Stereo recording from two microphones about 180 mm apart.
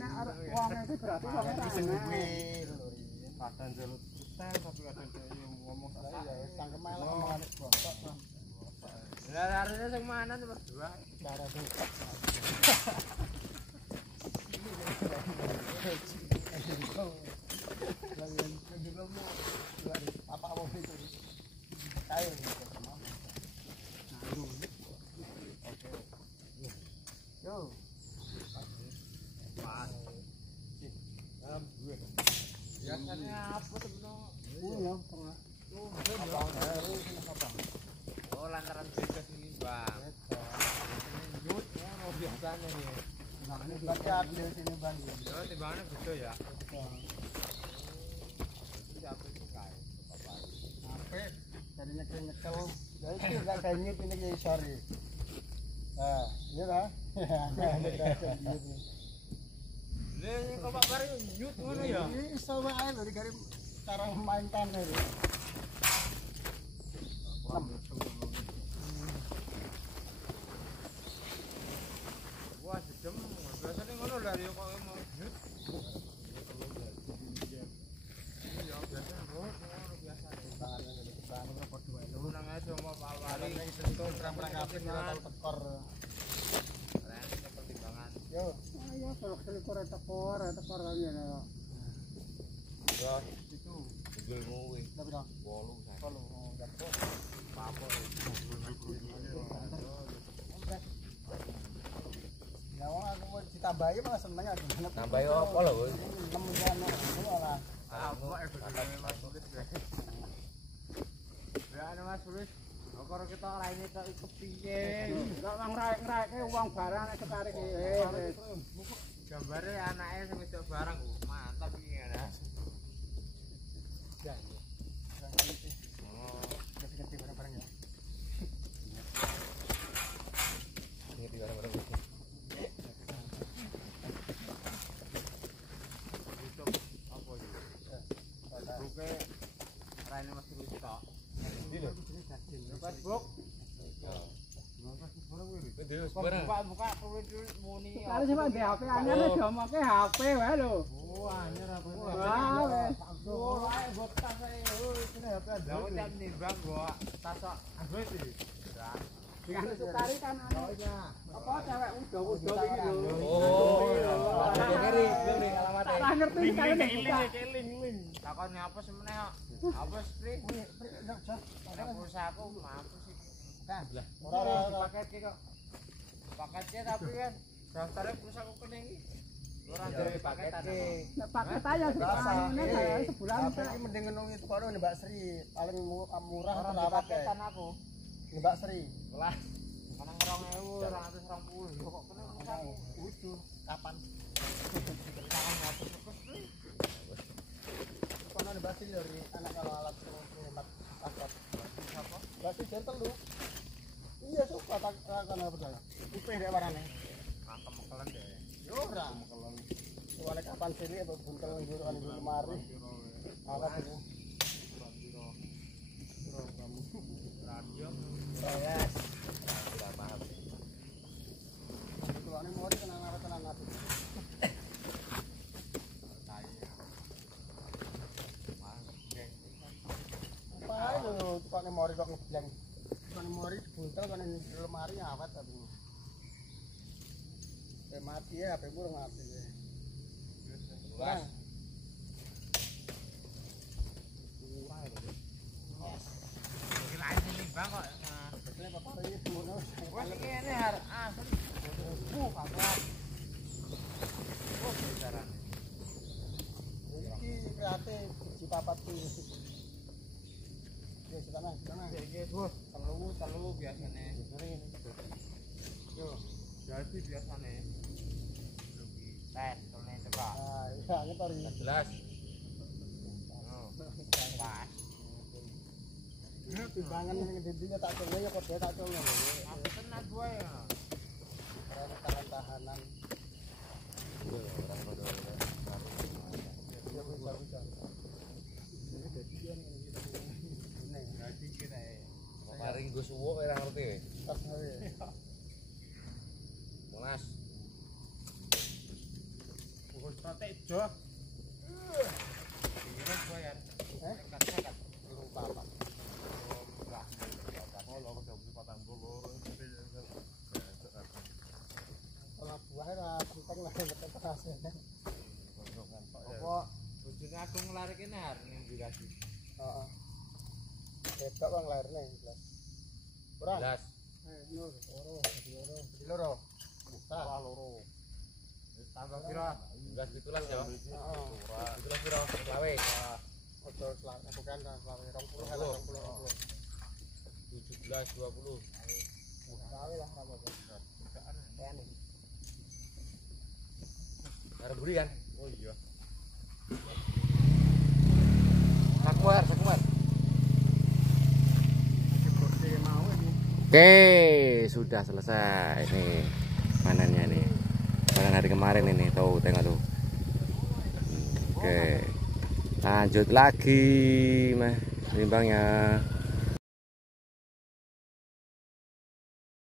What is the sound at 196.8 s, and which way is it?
Speech, 10° left (ahead or behind).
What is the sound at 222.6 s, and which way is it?
Chop, 15° left (ahead or behind).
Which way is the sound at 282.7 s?
10° left (ahead or behind).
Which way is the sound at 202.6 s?
10° left (ahead or behind).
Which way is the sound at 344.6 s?
25° left (ahead or behind).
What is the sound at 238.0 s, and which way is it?
Speech, 15° left (ahead or behind).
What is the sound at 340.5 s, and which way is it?
Speech, 10° left (ahead or behind).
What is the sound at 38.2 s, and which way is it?
Clip-clop, 5° left (ahead or behind).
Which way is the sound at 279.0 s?
5° left (ahead or behind).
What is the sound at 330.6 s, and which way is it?
Speech, 15° left (ahead or behind).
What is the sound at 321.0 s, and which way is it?
Speech, 15° left (ahead or behind).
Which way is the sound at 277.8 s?
20° left (ahead or behind).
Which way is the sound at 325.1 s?
5° left (ahead or behind).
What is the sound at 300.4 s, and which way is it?
Cricket, 10° left (ahead or behind).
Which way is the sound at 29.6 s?
20° left (ahead or behind).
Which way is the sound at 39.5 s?
Centre (ahead or behind).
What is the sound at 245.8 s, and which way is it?
Vehicle, 15° left (ahead or behind).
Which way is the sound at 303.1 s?
10° left (ahead or behind).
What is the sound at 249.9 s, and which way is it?
Speech, 5° right (ahead or behind).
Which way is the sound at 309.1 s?
Centre (ahead or behind).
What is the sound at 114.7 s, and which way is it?
Speech, 5° right (ahead or behind).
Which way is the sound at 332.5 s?
35° left (ahead or behind).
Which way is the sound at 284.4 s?
15° left (ahead or behind).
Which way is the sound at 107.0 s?
20° left (ahead or behind).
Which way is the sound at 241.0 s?
30° left (ahead or behind).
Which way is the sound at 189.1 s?
35° left (ahead or behind).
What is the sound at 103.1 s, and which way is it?
Speech, 15° left (ahead or behind).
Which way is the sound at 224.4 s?
20° left (ahead or behind).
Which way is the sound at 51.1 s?
10° left (ahead or behind).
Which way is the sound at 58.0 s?
35° left (ahead or behind).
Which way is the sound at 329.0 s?
5° right (ahead or behind).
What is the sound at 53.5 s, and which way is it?
Speech, 5° left (ahead or behind).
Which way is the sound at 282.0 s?
20° left (ahead or behind).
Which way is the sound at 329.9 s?
30° left (ahead or behind).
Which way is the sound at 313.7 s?
10° left (ahead or behind).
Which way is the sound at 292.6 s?
35° left (ahead or behind).